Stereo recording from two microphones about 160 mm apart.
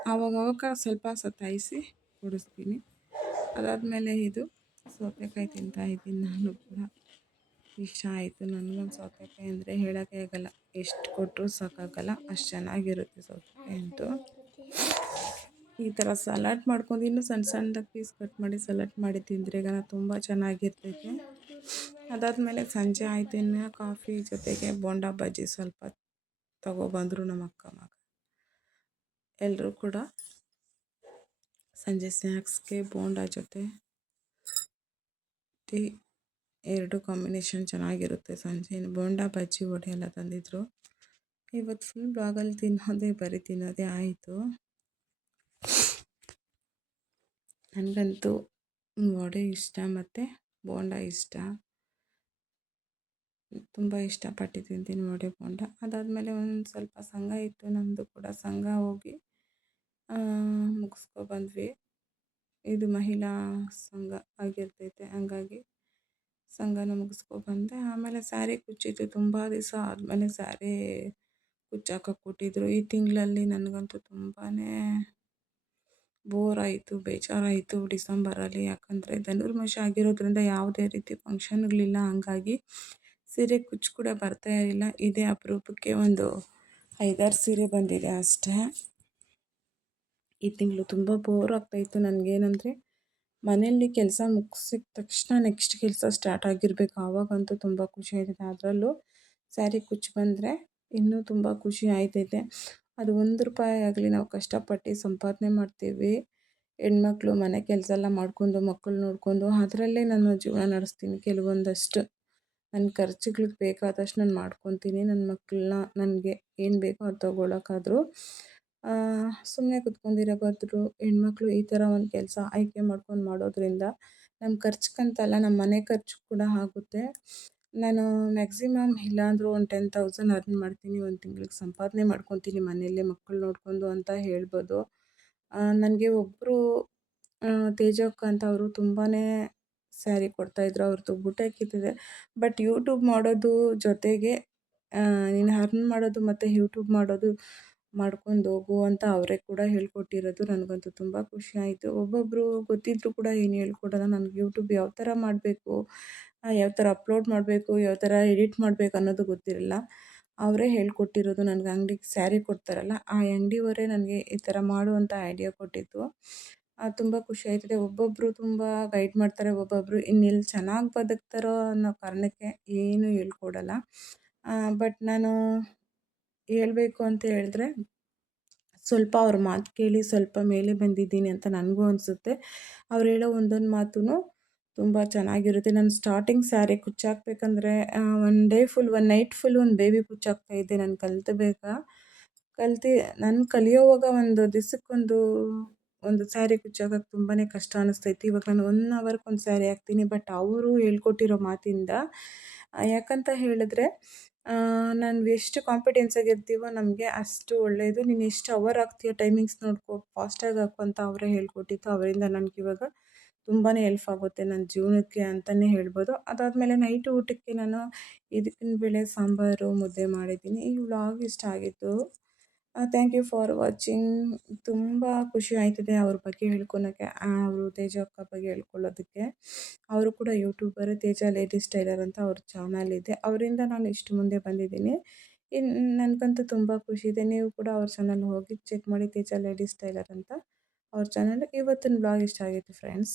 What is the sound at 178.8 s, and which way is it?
Speech, 5° right (ahead or behind).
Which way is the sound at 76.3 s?
15° right (ahead or behind).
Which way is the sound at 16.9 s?
15° right (ahead or behind).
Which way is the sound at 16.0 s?
20° right (ahead or behind).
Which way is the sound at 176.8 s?
5° right (ahead or behind).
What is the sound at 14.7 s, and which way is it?
Dog, 10° right (ahead or behind).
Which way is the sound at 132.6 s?
5° right (ahead or behind).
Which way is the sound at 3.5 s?
15° right (ahead or behind).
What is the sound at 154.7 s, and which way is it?
Speech, 5° right (ahead or behind).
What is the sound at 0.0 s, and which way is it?
Speech, 5° right (ahead or behind).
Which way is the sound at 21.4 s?
Centre (ahead or behind).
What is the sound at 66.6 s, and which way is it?
Speech, 10° right (ahead or behind).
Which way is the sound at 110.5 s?
Centre (ahead or behind).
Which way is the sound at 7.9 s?
10° right (ahead or behind).